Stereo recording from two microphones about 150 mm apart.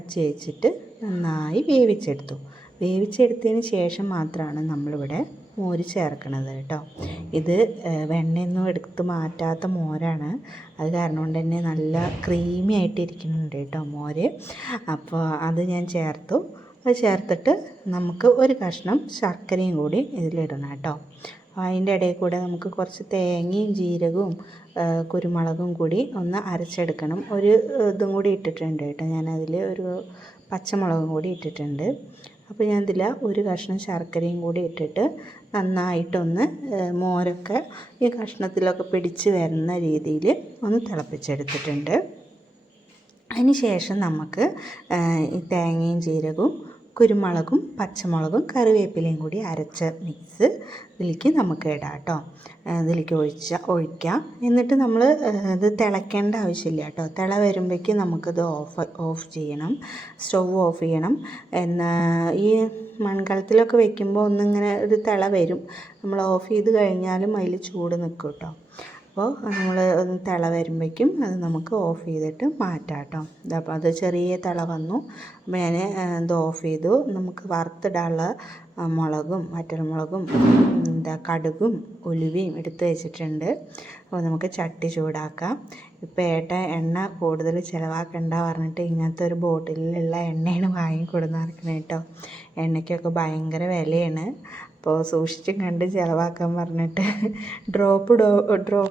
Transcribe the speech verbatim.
അടച്ച് വെച്ചിട്ട് നന്നായി വേവിച്ചെടുത്തു. വേവിച്ചെടുത്തതിന് ശേഷം മാത്രമാണ് നമ്മളിവിടെ മോര് ചേർക്കണത് കേട്ടോ. ഇത് വെണ്ണയൊന്നും എടുത്ത് മാറ്റാത്ത മോരാണ്. അത് കാരണം കൊണ്ട് തന്നെ നല്ല ക്രീമി ആയിട്ടിരിക്കുന്നുണ്ട് കേട്ടോ മോര്. അപ്പോൾ അത് ഞാൻ ചേർത്തു. അത് ചേർത്തിട്ട് നമുക്ക് ഒരു കഷ്ണം ശർക്കരയും കൂടി ഇതിലിടണം കേട്ടോ. അതിൻ്റെ ഇടയിൽ കൂടെ നമുക്ക് കുറച്ച് തേങ്ങയും ജീരകവും കുരുമുളകും കൂടി ഒന്ന് അരച്ചെടുക്കണം. ഒരു ഇതും കൂടി ഇട്ടിട്ടുണ്ട് കേട്ടോ. ഞാനതിൽ ഒരു പച്ചമുളകും കൂടി ഇട്ടിട്ടുണ്ട്. അപ്പോൾ ഞാൻ ഇതിൽ ഒരു കഷ്ണം ശർക്കരയും കൂടി ഇട്ടിട്ട് നന്നായിട്ടൊന്ന് മോരൊക്കെ ഈ കഷ്ണത്തിലൊക്കെ പിടിച്ച് വരുന്ന രീതിയിൽ ഒന്ന് തിളപ്പിച്ചെടുത്തിട്ടുണ്ട്. അതിന് ശേഷം നമുക്ക് ഈ തേങ്ങയും ജീരകവും കുരുമുളകും പച്ചമുളകും കറിവേപ്പിലയും കൂടി അരച്ച മിക്സ് ഇതിലേക്ക് നമുക്ക് ഇടാം കേട്ടോ. ഇതിലേക്ക് ഒഴിച്ച ഒഴിക്കാം. എന്നിട്ട് നമ്മൾ ഇത് തിളയ്ക്കേണ്ട ആവശ്യമില്ല കേട്ടോ. തിള വരുമ്പോഴേക്കും നമുക്കിത് ഓഫ് ഓഫ് ചെയ്യണം, സ്റ്റവ് ഓഫ് ചെയ്യണം. എന്നാൽ ഈ മൺകലത്തിലൊക്കെ വെക്കുമ്പോൾ ഒന്നിങ്ങനെ ഒരു തിള വരും. നമ്മൾ ഓഫ് ചെയ്ത് കഴിഞ്ഞാലും അതിൽ ചൂട് നിൽക്കും കേട്ടോ. അപ്പോൾ നമ്മൾ ഒന്ന് തിള വരുമ്പോഴേക്കും അത് നമുക്ക് ഓഫ് ചെയ്തിട്ട് മാറ്റാം കേട്ടോ. അപ്പോൾ അത് ചെറിയ തിള വന്നു. അപ്പോൾ ഞാൻ ഇത് ഓഫ് ചെയ്തു. നമുക്ക് വറുത്തിടാനുള്ള മുളകും വറ്റൽമുളകും എന്താ കടുകും ഉലുവയും എടുത്ത് വെച്ചിട്ടുണ്ട്. അപ്പോൾ നമുക്ക് ചട്ടി ചൂടാക്കാം. ഇപ്പോൾ ഏട്ട എണ്ണ കൂടുതൽ ചിലവാക്കണ്ട പറഞ്ഞിട്ട് ഇങ്ങനത്തെ ഒരു ബോട്ടിലുള്ള എണ്ണയാണ് വാങ്ങിക്കൊടുന്ന് നടക്കണേ കേട്ടോ. എണ്ണയ്ക്കൊക്കെ ഭയങ്കര വിലയാണ്. അപ്പോൾ സൂക്ഷിച്ചും കണ്ട് ചിലവാക്കാൻ പറഞ്ഞിട്ട് ഡ്രോപ്പ് ഡോ ഡ്രോപ്പ്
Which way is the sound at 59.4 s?
10° left (ahead or behind).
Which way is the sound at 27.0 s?
10° left (ahead or behind).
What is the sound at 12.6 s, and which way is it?
A woman's voice, centre (ahead or behind).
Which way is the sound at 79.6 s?
10° left (ahead or behind).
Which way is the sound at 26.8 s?
25° left (ahead or behind).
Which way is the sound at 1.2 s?
10° left (ahead or behind).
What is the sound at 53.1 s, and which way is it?
Speech, 25° left (ahead or behind).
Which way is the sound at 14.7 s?
10° left (ahead or behind).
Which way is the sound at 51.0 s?
5° left (ahead or behind).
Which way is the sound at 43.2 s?
10° left (ahead or behind).